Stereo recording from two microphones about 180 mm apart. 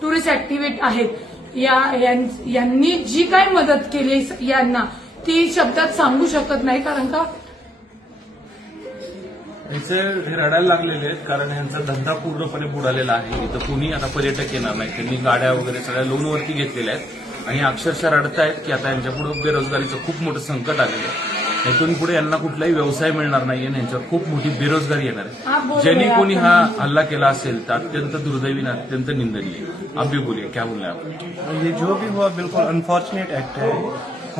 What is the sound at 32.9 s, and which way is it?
A man's voice, centre (ahead or behind).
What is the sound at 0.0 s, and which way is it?
A woman's voice, centre (ahead or behind).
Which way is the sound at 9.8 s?
15° right (ahead or behind).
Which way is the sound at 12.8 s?
5° right (ahead or behind).